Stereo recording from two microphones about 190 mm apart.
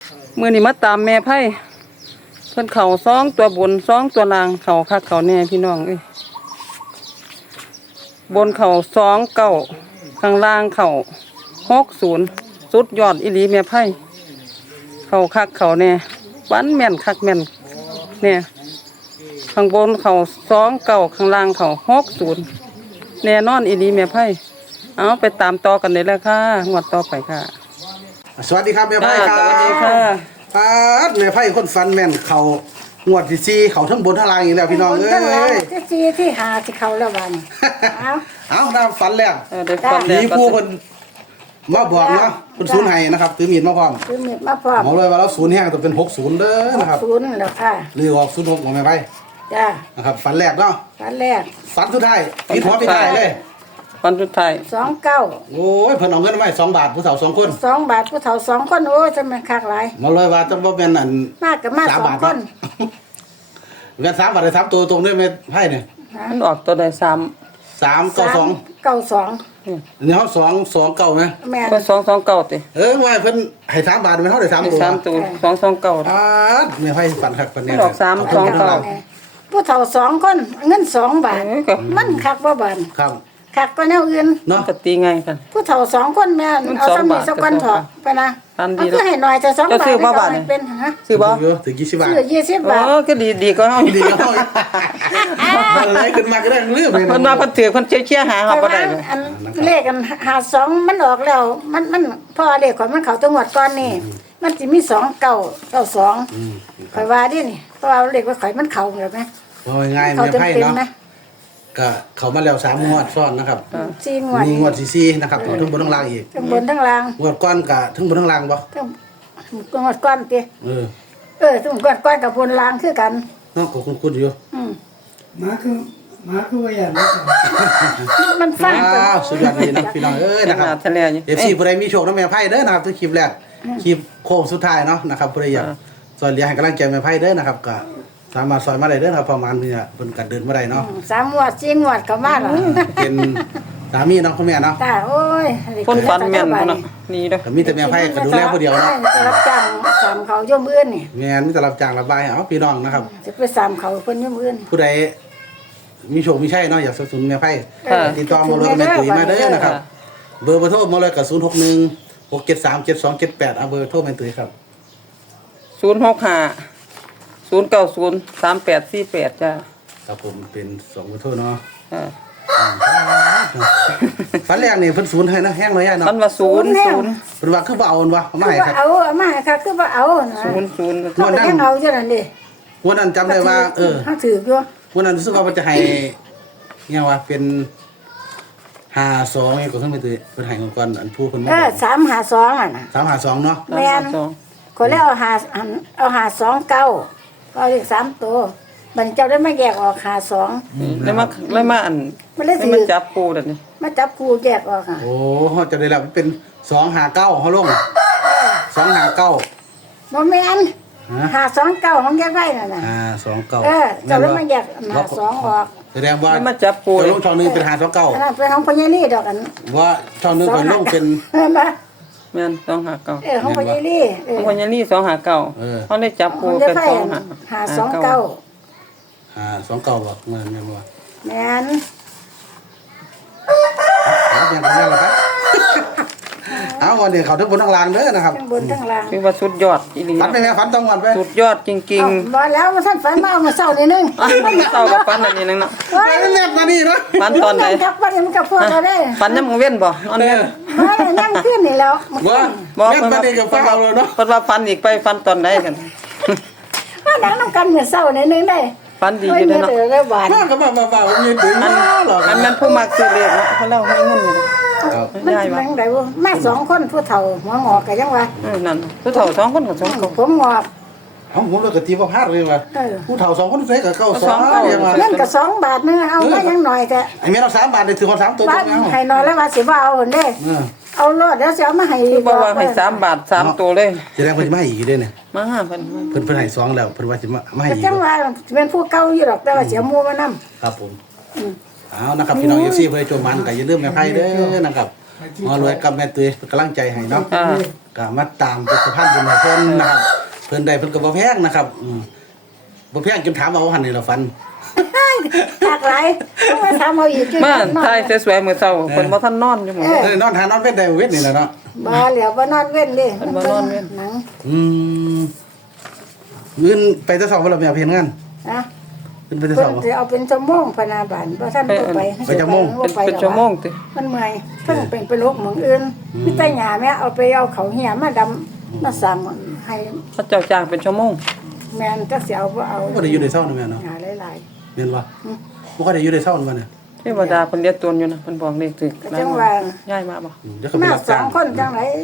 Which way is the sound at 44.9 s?
60° right (ahead or behind).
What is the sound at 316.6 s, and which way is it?
Speech, 65° right (ahead or behind).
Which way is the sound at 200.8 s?
Centre (ahead or behind).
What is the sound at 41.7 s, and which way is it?
Speech, 60° right (ahead or behind).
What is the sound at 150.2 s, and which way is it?
A woman's voice, 5° left (ahead or behind).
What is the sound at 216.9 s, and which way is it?
Speech, 60° right (ahead or behind).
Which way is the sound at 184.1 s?
15° left (ahead or behind).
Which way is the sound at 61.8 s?
65° right (ahead or behind).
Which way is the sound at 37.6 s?
60° right (ahead or behind).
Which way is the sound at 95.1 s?
Centre (ahead or behind).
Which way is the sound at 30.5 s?
60° right (ahead or behind).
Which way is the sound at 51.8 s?
60° right (ahead or behind).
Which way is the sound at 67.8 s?
65° right (ahead or behind).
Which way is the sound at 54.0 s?
5° right (ahead or behind).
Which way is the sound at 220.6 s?
10° left (ahead or behind).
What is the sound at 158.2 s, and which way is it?
Speech, 60° right (ahead or behind).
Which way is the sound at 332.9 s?
65° right (ahead or behind).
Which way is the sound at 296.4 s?
65° right (ahead or behind).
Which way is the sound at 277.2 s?
65° right (ahead or behind).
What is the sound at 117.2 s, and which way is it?
Speech, 55° right (ahead or behind).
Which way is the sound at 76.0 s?
60° right (ahead or behind).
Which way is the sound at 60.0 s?
60° right (ahead or behind).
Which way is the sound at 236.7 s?
65° right (ahead or behind).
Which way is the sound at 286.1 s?
65° right (ahead or behind).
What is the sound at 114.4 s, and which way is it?
Speech, 60° right (ahead or behind).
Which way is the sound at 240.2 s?
65° right (ahead or behind).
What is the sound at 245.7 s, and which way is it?
Speech, 15° left (ahead or behind).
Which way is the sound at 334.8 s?
65° right (ahead or behind).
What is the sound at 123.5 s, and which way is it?
Speech, 60° right (ahead or behind).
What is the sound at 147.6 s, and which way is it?
Speech, 60° right (ahead or behind).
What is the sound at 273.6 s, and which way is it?
A man's voice, 60° right (ahead or behind).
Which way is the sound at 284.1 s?
65° right (ahead or behind).